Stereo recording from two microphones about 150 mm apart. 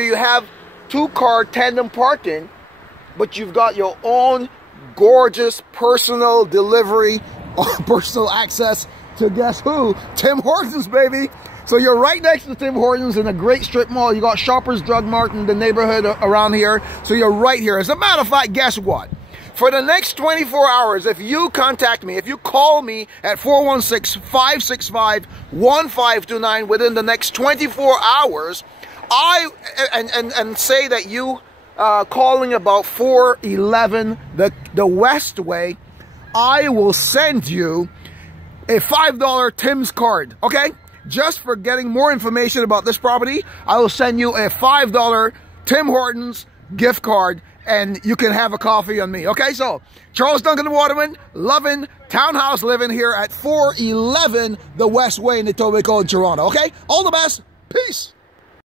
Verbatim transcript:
You have two-car tandem parking, but you've got your own gorgeous personal delivery or personal access to guess who? Tim Hortons, baby. So you're right next to Tim Hortons in a great strip mall. You got Shoppers Drug Mart in the neighborhood around here. So you're right here. As a matter of fact, guess what? For the next twenty-four hours, if you contact me, if you call me at four one six, five six five, one five two nine within the next twenty-four hours, I and, and, and say that you uh, calling about four eleven the, the Westway, I will send you a five dollar Tim's card, okay? Just for getting more information about this property, I will send you a five dollar Tim Hortons gift card, and you can have a coffee on me, okay? So, Charles Duncan Waterman, loving townhouse living here at four eleven the Westway in Etobicoke, Toronto, okay? All the best. Peace.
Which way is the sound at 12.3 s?
Centre (ahead or behind).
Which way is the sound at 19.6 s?
5° right (ahead or behind).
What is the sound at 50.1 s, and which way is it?
A man's voice, 10° right (ahead or behind).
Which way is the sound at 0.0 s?
10° right (ahead or behind).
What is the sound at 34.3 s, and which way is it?
Speech, 10° right (ahead or behind).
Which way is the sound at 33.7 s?
Centre (ahead or behind).